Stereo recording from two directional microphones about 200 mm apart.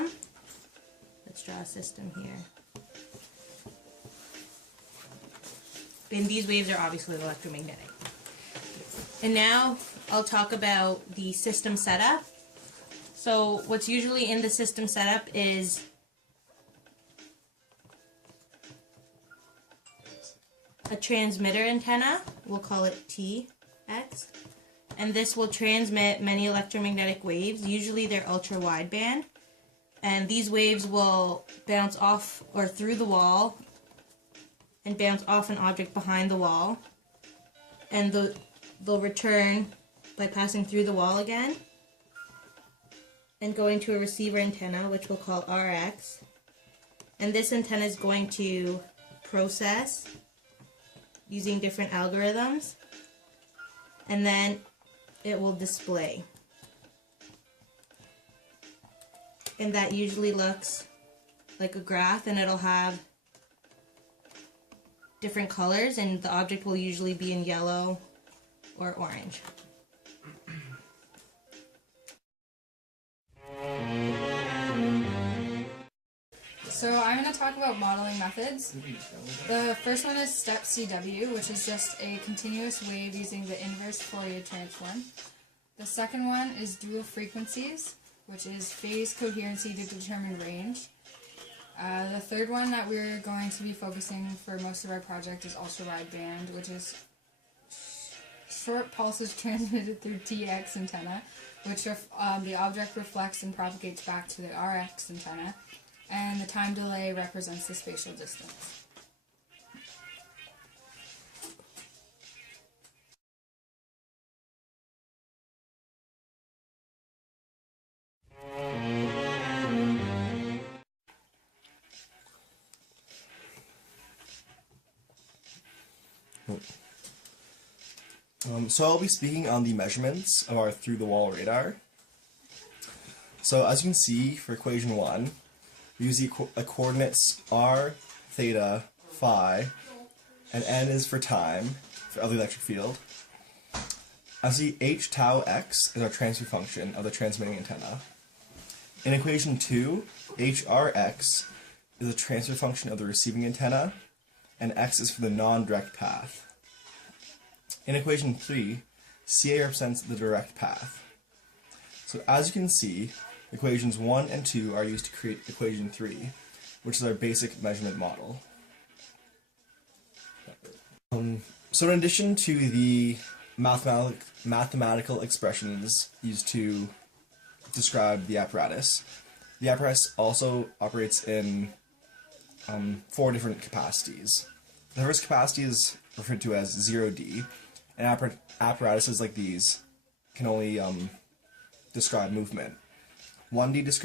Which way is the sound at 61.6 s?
45° left (ahead or behind).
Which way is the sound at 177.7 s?
50° left (ahead or behind).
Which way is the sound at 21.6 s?
45° left (ahead or behind).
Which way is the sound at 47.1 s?
40° left (ahead or behind).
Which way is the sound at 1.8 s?
40° left (ahead or behind).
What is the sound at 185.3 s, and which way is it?
Speech, 50° left (ahead or behind).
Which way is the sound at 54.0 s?
45° left (ahead or behind).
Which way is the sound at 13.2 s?
35° left (ahead or behind).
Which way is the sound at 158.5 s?
45° left (ahead or behind).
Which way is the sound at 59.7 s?
45° left (ahead or behind).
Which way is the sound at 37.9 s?
45° left (ahead or behind).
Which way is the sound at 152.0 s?
50° left (ahead or behind).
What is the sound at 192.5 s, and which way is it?
Speech, 50° left (ahead or behind).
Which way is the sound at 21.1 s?
45° left (ahead or behind).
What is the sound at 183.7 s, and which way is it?
Speech, 50° left (ahead or behind).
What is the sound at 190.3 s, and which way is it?
Speech, 50° left (ahead or behind).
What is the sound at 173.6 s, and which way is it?
Speech, 50° left (ahead or behind).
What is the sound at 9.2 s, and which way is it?
Speech, 50° left (ahead or behind).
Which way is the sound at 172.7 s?
50° left (ahead or behind).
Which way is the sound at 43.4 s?
40° left (ahead or behind).